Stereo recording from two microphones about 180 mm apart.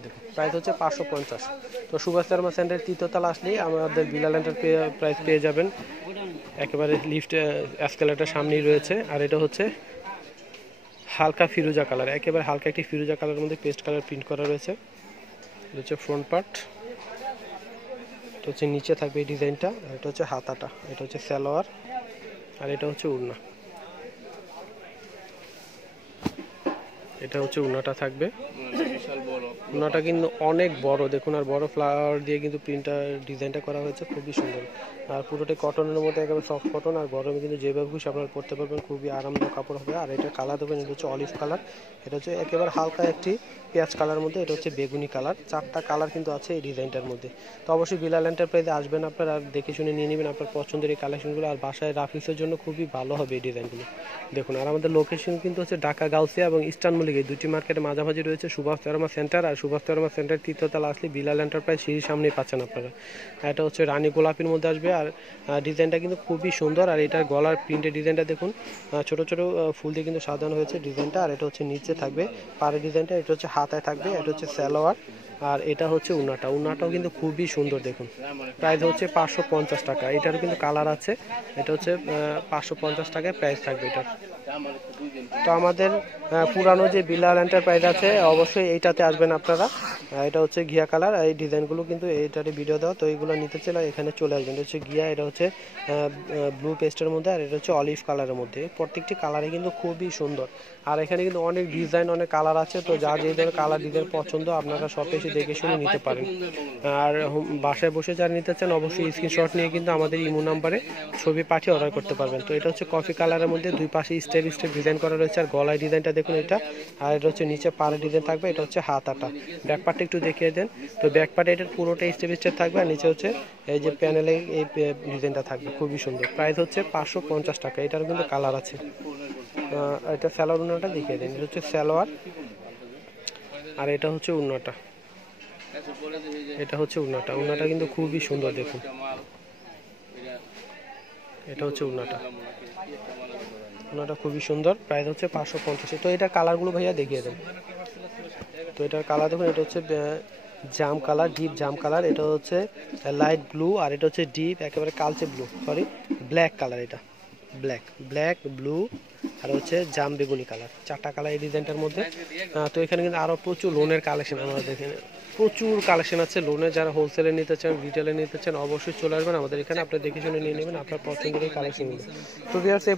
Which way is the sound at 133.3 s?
10° left (ahead or behind).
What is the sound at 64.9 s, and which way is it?
A man's voice, centre (ahead or behind).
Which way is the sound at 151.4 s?
5° left (ahead or behind).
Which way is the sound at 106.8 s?
5° left (ahead or behind).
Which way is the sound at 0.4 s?
5° left (ahead or behind).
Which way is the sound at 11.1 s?
5° left (ahead or behind).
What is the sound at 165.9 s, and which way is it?
Speech, centre (ahead or behind).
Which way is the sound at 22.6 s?
5° left (ahead or behind).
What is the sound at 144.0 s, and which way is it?
Speech, 5° left (ahead or behind).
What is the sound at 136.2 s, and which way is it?
Speech, 10° left (ahead or behind).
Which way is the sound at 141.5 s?
10° left (ahead or behind).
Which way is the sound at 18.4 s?
5° left (ahead or behind).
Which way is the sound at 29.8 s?
Centre (ahead or behind).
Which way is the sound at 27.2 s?
10° left (ahead or behind).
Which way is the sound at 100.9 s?
5° left (ahead or behind).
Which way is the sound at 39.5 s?
5° left (ahead or behind).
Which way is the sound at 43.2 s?
Centre (ahead or behind).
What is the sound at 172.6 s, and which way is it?
Speech, 20° left (ahead or behind).